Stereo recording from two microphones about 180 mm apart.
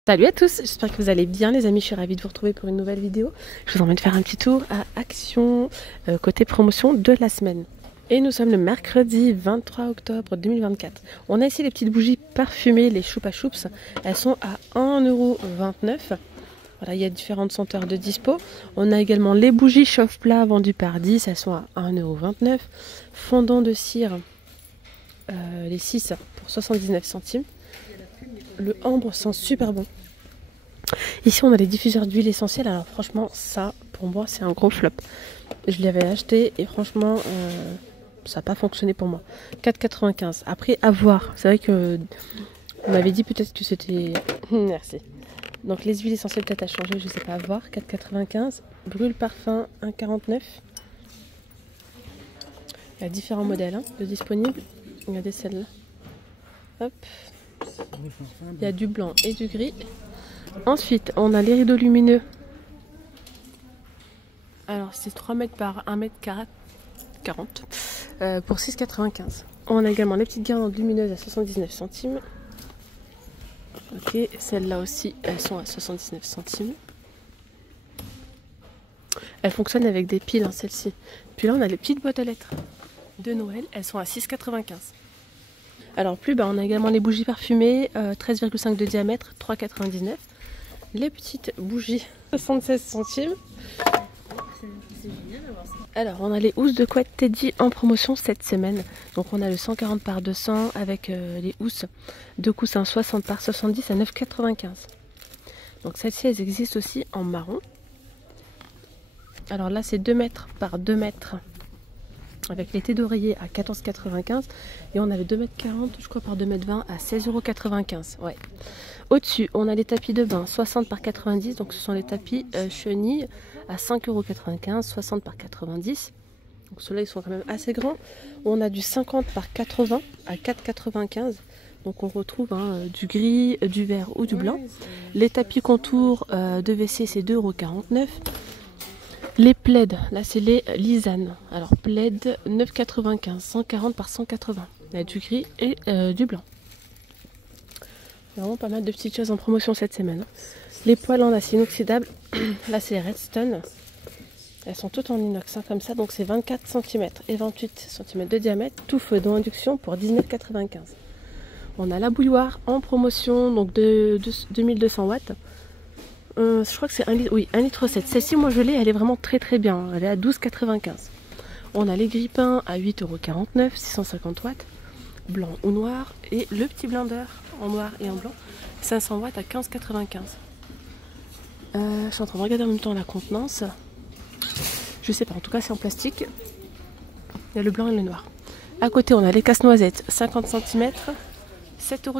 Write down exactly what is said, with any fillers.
Salut à tous, j'espère que vous allez bien les amis, je suis ravie de vous retrouver pour une nouvelle vidéo. Je vous emmène faire un petit tour à Action, euh, côté promotion de la semaine. Et nous sommes le mercredi vingt-trois octobre deux mille vingt-quatre. On a ici les petites bougies parfumées, les Choupa Choups. Elles sont à un euro vingt-neuf. Voilà, il y a différentes senteurs de dispo. On a également les bougies chauffe-plat vendues par dix, elles sont à un euro vingt-neuf. Fondant de cire, euh, les six pour soixante-dix-neuf centimes. Le ambre sent super bon. Ici on a les diffuseurs d'huile essentielle. Alors franchement ça pour moi c'est un gros flop. Je l'avais acheté et franchement euh, ça n'a pas fonctionné pour moi. quatre quatre-vingt-quinze. Après à voir. C'est vrai que on m'avait dit peut-être que c'était... Merci. Donc les huiles essentielles peut-être à changer, je sais pas, à voir. quatre quatre-vingt-quinze. Brûle parfum un quarante-neuf. Il y a différents modèles hein, de disponibles. Regardez celle-là. Hop. Il y a du blanc et du gris. Ensuite, on a les rideaux lumineux. Alors, c'est trois mètres par un mètre quarante euh, pour six quatre-vingt-quinze. On a également les petites guirlandes lumineuses à soixante-dix-neuf centimes. Ok, celles-là aussi, elles sont à soixante-dix-neuf centimes. Elles fonctionnent avec des piles, hein, celles-ci. Puis là, on a les petites boîtes à lettres de Noël. Elles sont à six quatre-vingt-quinze. Alors plus bas, on a également les bougies parfumées, euh, treize virgule cinq de diamètre, trois quatre-vingt-dix-neuf. Les petites bougies, soixante-seize centimes. Alors on a les housses de couette Teddy en promotion cette semaine. Donc on a le cent quarante par deux cents avec euh, les housses de coussins soixante par soixante-dix à neuf quatre-vingt-quinze. Donc celles-ci elles existent aussi en marron. Alors là c'est deux mètres par deux mètres. Avec l'été d'oreiller à quatorze quatre-vingt-quinze et on avait deux mètres quarante je crois par deux mètres vingt à seize euros quatre-vingt-quinze. Ouais. Au-dessus on a les tapis de bain soixante par quatre-vingt-dix, donc ce sont les tapis euh, chenilles à cinq euros quatre-vingt-quinze, soixante par quatre-vingt-dix. Donc ceux-là ils sont quand même assez grands. On a du cinquante par quatre-vingts à quatre quatre-vingt-quinze. Donc on retrouve hein, du gris, du vert ou du blanc. Les tapis contours euh, de W C c'est deux euros quarante-neuf. Les plaids, là c'est les lisanes. Alors plaid neuf quatre-vingt-quinze, cent quarante par cent quatre-vingts. Il y a du gris et euh, du blanc. Vraiment pas mal de petites choses en promotion cette semaine. Les poêles en acier inoxydable, là c'est les Redstone. Elles sont toutes en inox hein, comme ça, donc c'est vingt-quatre centimètres et vingt-huit centimètres de diamètre. Tout feu dans induction pour dix-neuf quatre-vingt-quinze. On a la bouilloire en promotion, donc de, de deux mille deux cents watts. Euh, je crois que c'est un litre, oui, un litre sept. Celle-ci, moi je l'ai, elle est vraiment très très bien. Elle est à douze quatre-vingt-quinze. On a les grille-pains à huit euros quarante-neuf, six cent cinquante watts, blanc ou noir. Et le petit blender en noir et en blanc, cinq cents watts à quinze quatre-vingt-quinze. Euh, je suis en train de regarder en même temps la contenance. Je sais pas, en tout cas c'est en plastique. Il y a le blanc et le noir. À côté, on a les casse-noisettes, cinquante centimètres, sept euros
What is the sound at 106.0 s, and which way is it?
Speech, 10° left (ahead or behind).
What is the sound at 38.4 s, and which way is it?
Speech, 25° right (ahead or behind).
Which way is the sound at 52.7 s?
5° right (ahead or behind).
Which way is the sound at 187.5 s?
10° left (ahead or behind).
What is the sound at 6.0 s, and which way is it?
Speech, 25° right (ahead or behind).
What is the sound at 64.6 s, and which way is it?
Speech, 5° right (ahead or behind).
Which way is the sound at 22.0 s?
35° right (ahead or behind).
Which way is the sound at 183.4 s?
15° left (ahead or behind).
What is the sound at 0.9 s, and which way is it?
Speech, 5° left (ahead or behind).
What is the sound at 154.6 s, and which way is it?
Speech, 5° left (ahead or behind).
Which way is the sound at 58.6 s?
5° right (ahead or behind).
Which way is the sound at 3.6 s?
25° right (ahead or behind).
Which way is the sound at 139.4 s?
30° right (ahead or behind).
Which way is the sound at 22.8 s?
10° right (ahead or behind).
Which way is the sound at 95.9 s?
Centre (ahead or behind).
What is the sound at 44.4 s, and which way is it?
Speech, 5° right (ahead or behind).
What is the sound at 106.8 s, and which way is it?
Speech, 10° left (ahead or behind).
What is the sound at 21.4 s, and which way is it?
Speech, 25° right (ahead or behind).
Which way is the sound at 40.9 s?
30° right (ahead or behind).